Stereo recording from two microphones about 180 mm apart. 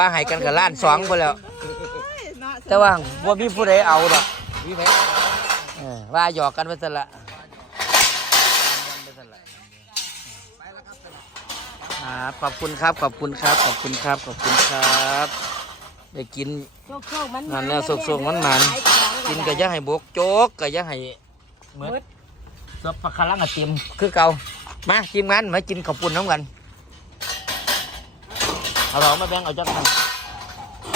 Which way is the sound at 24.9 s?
25° left (ahead or behind).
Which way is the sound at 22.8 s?
40° left (ahead or behind).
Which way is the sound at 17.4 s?
15° left (ahead or behind).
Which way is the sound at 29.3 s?
40° left (ahead or behind).